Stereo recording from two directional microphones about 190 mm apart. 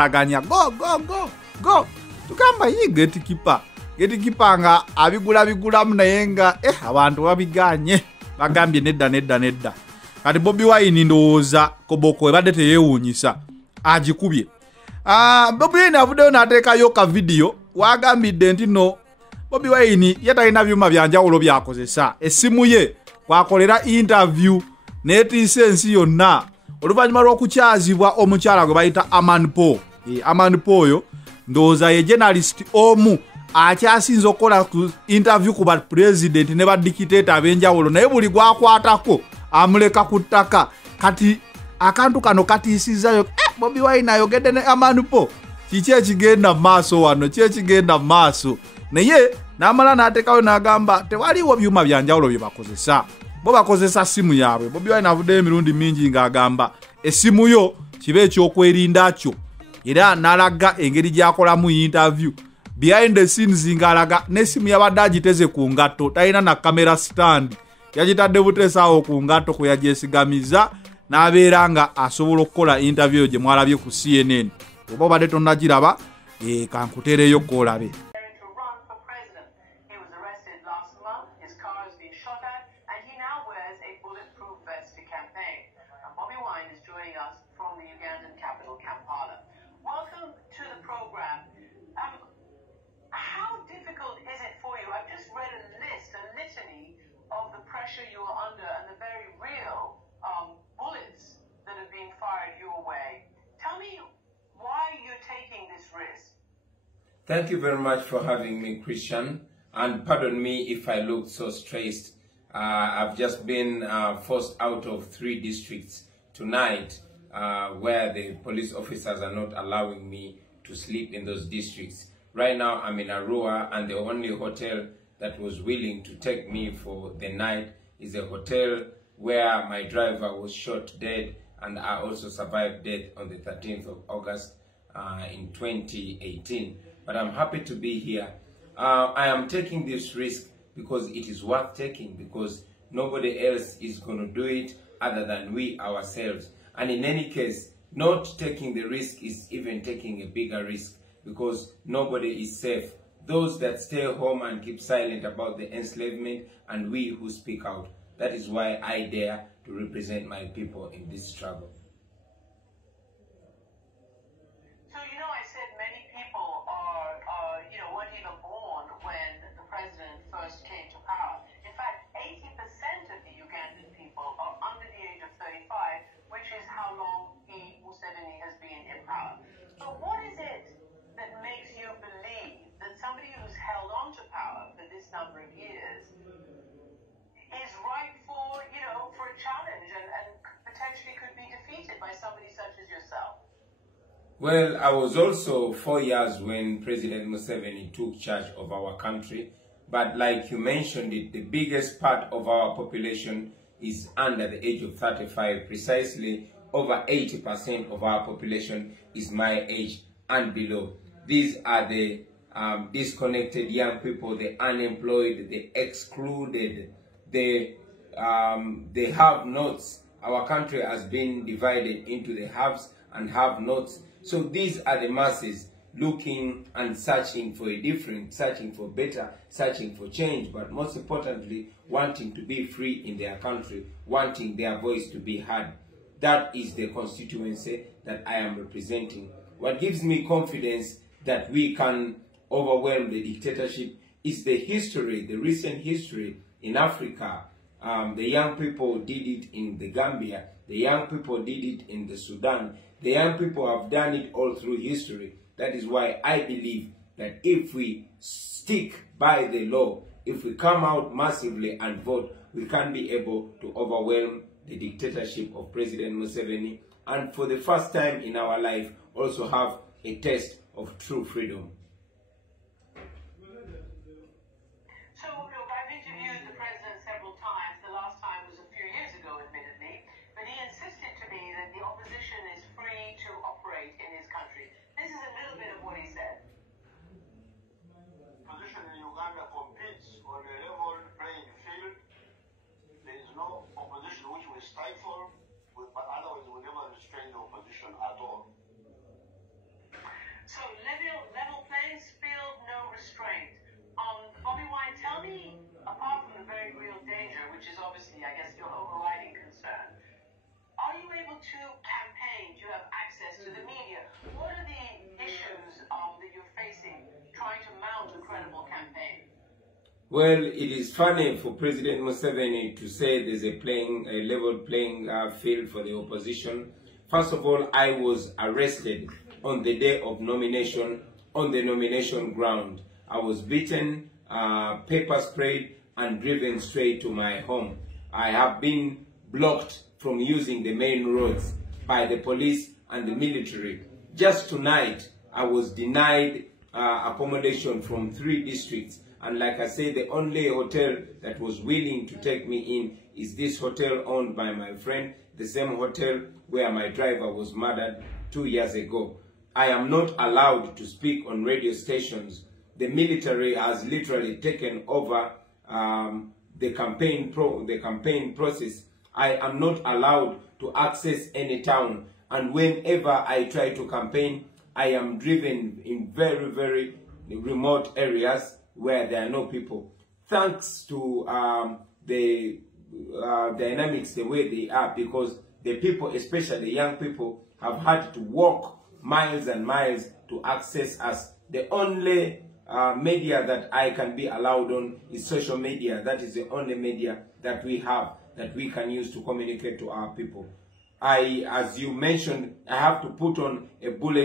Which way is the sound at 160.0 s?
10° right (ahead or behind).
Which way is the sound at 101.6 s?
15° right (ahead or behind).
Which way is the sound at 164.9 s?
15° right (ahead or behind).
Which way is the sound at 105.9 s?
15° right (ahead or behind).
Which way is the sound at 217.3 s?
20° right (ahead or behind).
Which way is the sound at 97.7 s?
20° right (ahead or behind).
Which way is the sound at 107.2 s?
10° right (ahead or behind).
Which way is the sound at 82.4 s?
15° right (ahead or behind).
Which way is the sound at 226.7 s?
20° right (ahead or behind).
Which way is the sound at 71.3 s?
Centre (ahead or behind).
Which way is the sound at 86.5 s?
15° right (ahead or behind).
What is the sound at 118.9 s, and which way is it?
A man's voice, 5° right (ahead or behind).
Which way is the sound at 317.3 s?
30° right (ahead or behind).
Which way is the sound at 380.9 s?
10° right (ahead or behind).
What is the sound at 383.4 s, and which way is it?
A man's voice, 10° right (ahead or behind).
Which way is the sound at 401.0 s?
10° right (ahead or behind).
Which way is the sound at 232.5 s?
25° right (ahead or behind).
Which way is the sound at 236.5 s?
20° right (ahead or behind).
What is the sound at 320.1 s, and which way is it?
Speech, 25° right (ahead or behind).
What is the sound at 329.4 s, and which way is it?
Speech, 25° right (ahead or behind).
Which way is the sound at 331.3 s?
25° right (ahead or behind).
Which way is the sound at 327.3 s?
25° right (ahead or behind).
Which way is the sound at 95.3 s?
20° right (ahead or behind).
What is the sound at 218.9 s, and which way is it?
Speech, 20° right (ahead or behind).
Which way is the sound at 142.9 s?
10° right (ahead or behind).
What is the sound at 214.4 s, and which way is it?
Speech, 20° right (ahead or behind).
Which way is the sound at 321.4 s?
Centre (ahead or behind).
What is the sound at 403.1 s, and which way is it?
A man's voice, 10° right (ahead or behind).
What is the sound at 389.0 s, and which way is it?
A man's voice, 10° right (ahead or behind).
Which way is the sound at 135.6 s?
10° right (ahead or behind).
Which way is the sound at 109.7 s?
Centre (ahead or behind).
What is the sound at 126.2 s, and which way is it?
A man's voice, centre (ahead or behind).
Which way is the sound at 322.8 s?
20° right (ahead or behind).